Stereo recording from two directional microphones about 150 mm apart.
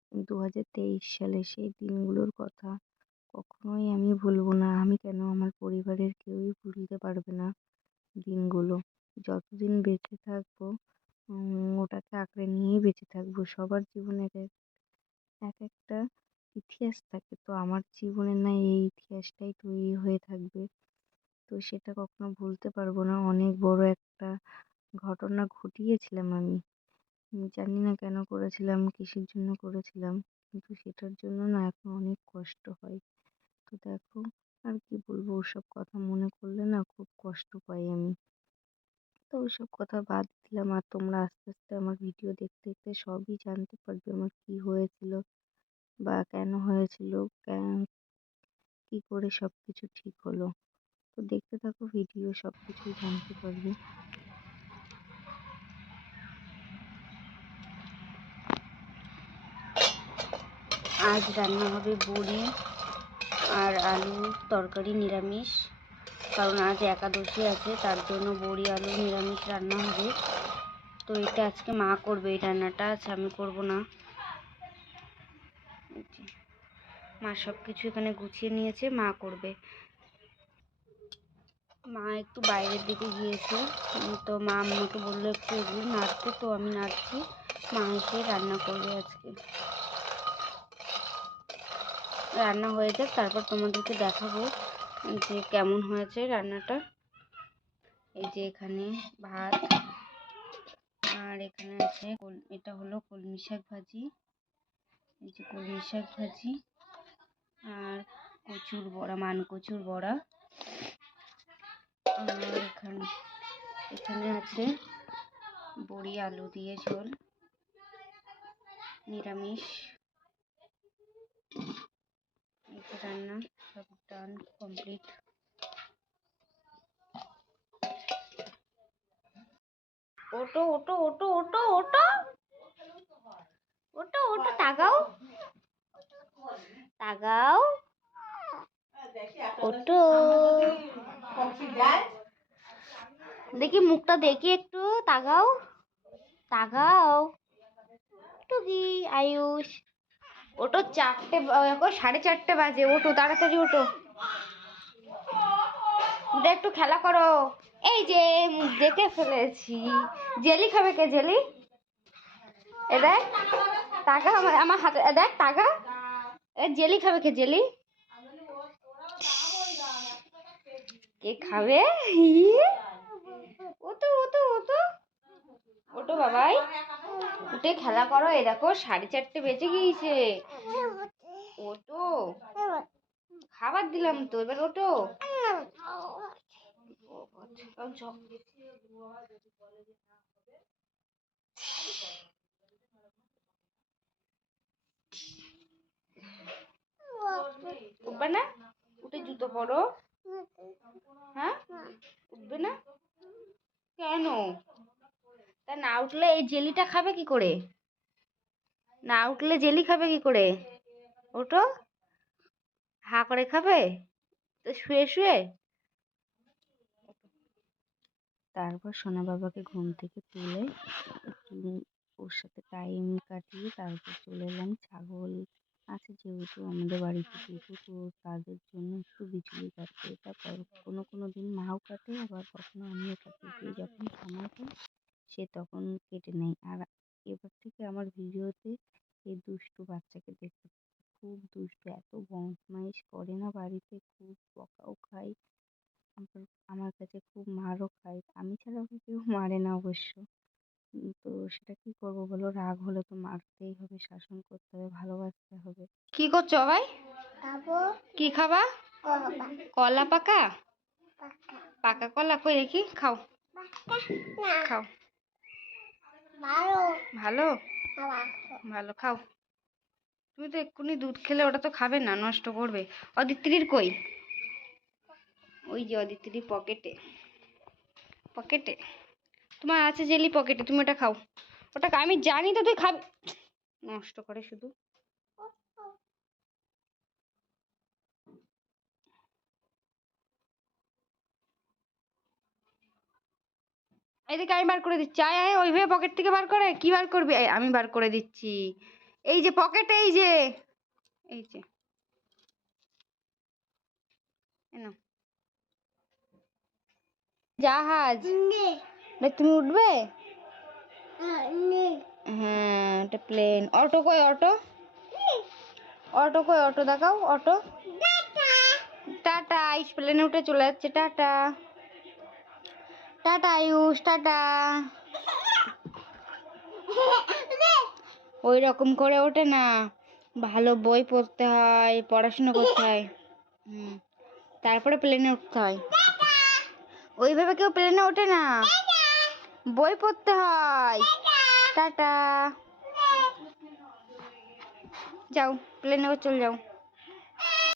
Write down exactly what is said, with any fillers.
দু হাজার তেইশ সালে সেই দিনগুলোর কথা কখনোই আমি ভুলবো না। আমি কেন, আমার পরিবারের কেউই ভুলতে পারবে না দিনগুলো। যতদিন বেঁচে থাকবো ওটাকে আঁকড়ে নিয়েই বেঁচে থাকবো। সবার জীবনে এক একটা ইতিহাস থাকে, তো আমার জীবনের না এই ইতিহাসটাই তৈরি হয়ে থাকবে, তো সেটা কখনো ভুলতে পারবো না। অনেক বড় একটা ঘটনা ঘটিয়েছিলাম আমি, জানি না কেন করেছিলাম, কিসের জন্য করেছিলাম, কিন্তু সেটার জন্য না এখন অনেক কষ্ট হয়। তো দেখো, আর কি বলবো, ওসব কথা মনে করলে না খুব কষ্ট পাই আমি। তো ওসব কথা বাদ দিলাম, আর তোমরা আস্তে আস্তে আমার ভিডিও দেখতে দেখতে সবই জানতে পারবে আমার কি হয়েছিল বা কেন হয়েছিল, কি করে সব কিছু ঠিক হলো। তো দেখতে থাকো ভিডিও, সব কিছুই জানতে পারবে। আজ রান্না হবে বড়ি আর আলু তরকারি, নিরামিষ, কারণ আজ একাদশী আছে, তার জন্য বড়ি আলু নিরামিষ রান্না হবে। তো এটা আজকে মা করবে এই রান্নাটা, আজ আমি করব না। মা সব কিছু এখানে গুছিয়ে নিয়েছে, মা করবে। মা একটু বাইরের দিকে গিয়েছে, তো মা আমাকে বললো একটু এগুলো নাড়তে, তো আমি নাড়ছি। মা এসে রান্না করবে আজকে। রান্না হয়ে যাক, তারপর তোমাদেরকে দেখাবো যে কেমন হয়েছে রান্নাটা। এই যে এখানে ভাত, আর এখানে আছে, এটা হলো কলমি শাক ভাজি, এই যে কলমি শাক ভাজি, আর কচুর বড়া, মান কচুর বড়া, আর এখানে এখানে আছে বড়ি আলু দিয়ে ঝোল, নিরামিষ রান্না, সব ডান কমপ্লিট। ওটো ওটো ওটো ওটো ওটো ওটো ওটো তাকাও তাকাও ওটো, দেখি মুখটা দেখি একটু, তাকাও তাকাও টুকি আয়ুষ। ওটো চারটে, সাড়ে চারটে বাজে, ওটো তাড়াতাড়ি ওটো, একটু খেলা করো। এই যে মুখ দেখে ফেলেছি, জেলি খাবে কে? জেলি এ দেখ, টাকা আমার আমার হাতে দেখ, টাকা এ জেলি খাবে কে? জেলি কে খাবে? ও তো ও তো ও তো ওটো বাবাই, উঠে খেলা করো। এই দেখো সাড়ে চারটে বেজে গিয়েছে, ওটো খাবার দিলাম তো, এবার ওটো। উঠবে না? উঠে জুতো পরো। হ্যাঁ, উঠবে না কেন? তা না উঠলে এই জেলিটা খাবে কি করে? না উঠলে জেলি খাবে কি করে? ওঠো, হা করে খাবে তো শুয়ে শুয়ে। তারপর সোনা বাবাকে ঘুম থেকে তুলে একটু ওর সাথে টাইম কাটিয়ে তারপর চলে এলাম। ছাগল আছে যেহেতু আমাদের বাড়িতে দুটো, তো তাদের জন্য একটু বিচুলি কাটতে। তারপর কোনো কোনো দিন মাও কাটে, আবার কখনো আমিও কাটি। যে যখন সময় পাই সে তখন কেটে নেয়। আর এবার থেকে আমার ভিডিওতে এই দুষ্টু বাচ্চাকে দেখতে খুব দুষ্টু, এত বদমাইশ করে না বাড়িতে, খুব বকাও খায়, আবার আমার কাছে খুব মারও খায়। আমি ছাড়া ওকে কেউ মারে না অবশ্য, তো সেটা কি করবো বলো, রাগ হলে তো মারতেই হবে, শাসন করতে হবে, ভালোবাসতে হবে। কি করছো ভাই? কি খাবা? কলা পাকা? পাকা কলা কই দেখি, খাও খাও। ভালো ভালো খাও। তুমি তো এক্ষুনি দুধ খেলে, ওটা তো খাবে না, নষ্ট করবে। অদিতির কই? ওই যে অদিতির পকেটে, পকেটে তোমার আছে জেলি পকেটে, তুমি ওটা খাও। ওটা আমি জানি তো তুই খাবি, নষ্ট করে শুধু। এদিকে আমি বার করে দিচ্ছি, আয় আয়, ওইভাবে পকেট থেকে বার করে। কি বার করবি? আমি বার করে দিচ্ছি। এই যে পকেটে, এই যে এই যে জাহাজ, তুমি উঠবে? হ্যাঁ, এটা প্লেন। অটো কই? অটো অটো কই? অটো দেখাও। Auto tata. আইস প্লেনে উঠে চলে যাচ্ছে। Tata tata Ayush, tata. ওই রকম করে ওঠে না, ভালো বই পড়তে হয়, পড়াশোনা করতে হয়, হুম, তারপরে প্লেনে উঠতে হয়। ওইভাবে কেউ প্লেনে ওঠে না, বই পড়তে হয়। টাটা, যাও প্লেনে চলে যাও।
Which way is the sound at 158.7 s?
55° right (ahead or behind).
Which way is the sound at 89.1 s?
15° right (ahead or behind).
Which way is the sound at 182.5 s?
15° right (ahead or behind).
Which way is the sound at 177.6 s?
Centre (ahead or behind).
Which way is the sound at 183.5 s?
5° left (ahead or behind).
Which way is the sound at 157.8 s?
35° right (ahead or behind).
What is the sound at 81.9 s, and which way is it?
Dishes, 10° right (ahead or behind).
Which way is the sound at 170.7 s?
10° right (ahead or behind).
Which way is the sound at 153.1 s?
25° right (ahead or behind).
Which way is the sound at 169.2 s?
15° right (ahead or behind).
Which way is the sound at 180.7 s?
15° right (ahead or behind).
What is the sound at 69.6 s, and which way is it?
Dishes, 15° right (ahead or behind).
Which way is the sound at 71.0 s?
5° right (ahead or behind).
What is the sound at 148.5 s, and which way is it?
A woman's voice, 15° left (ahead or behind).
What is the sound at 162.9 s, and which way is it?
A child's voice, 15° right (ahead or behind).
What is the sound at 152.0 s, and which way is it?
A child's voice, 20° right (ahead or behind).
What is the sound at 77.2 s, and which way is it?
Dishes, 10° right (ahead or behind).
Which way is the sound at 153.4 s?
10° right (ahead or behind).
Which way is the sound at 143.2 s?
10° left (ahead or behind).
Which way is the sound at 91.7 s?
15° right (ahead or behind).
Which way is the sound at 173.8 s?
15° right (ahead or behind).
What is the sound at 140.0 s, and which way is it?
Child singing, 25° left (ahead or behind).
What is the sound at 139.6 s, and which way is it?
A woman's voice, centre (ahead or behind).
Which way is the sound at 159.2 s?
10° right (ahead or behind).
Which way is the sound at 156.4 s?
15° right (ahead or behind).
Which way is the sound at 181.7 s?
Centre (ahead or behind).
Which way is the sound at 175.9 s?
5° right (ahead or behind).